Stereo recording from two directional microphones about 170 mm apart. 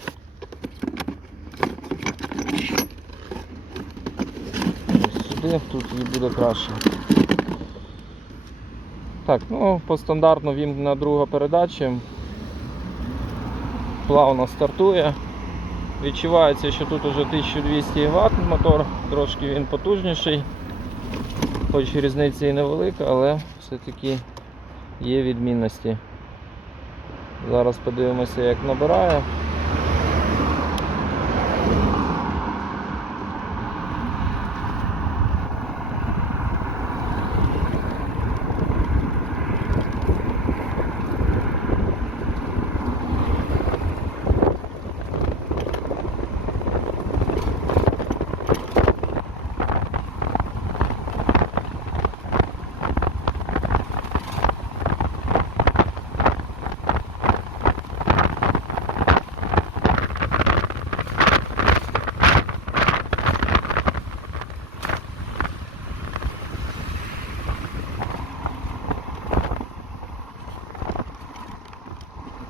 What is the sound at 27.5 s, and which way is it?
Speech, 5° right (ahead or behind).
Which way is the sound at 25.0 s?
5° right (ahead or behind).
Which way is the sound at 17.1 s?
5° right (ahead or behind).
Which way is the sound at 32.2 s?
5° right (ahead or behind).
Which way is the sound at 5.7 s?
Centre (ahead or behind).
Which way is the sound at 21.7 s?
5° right (ahead or behind).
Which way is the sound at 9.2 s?
5° right (ahead or behind).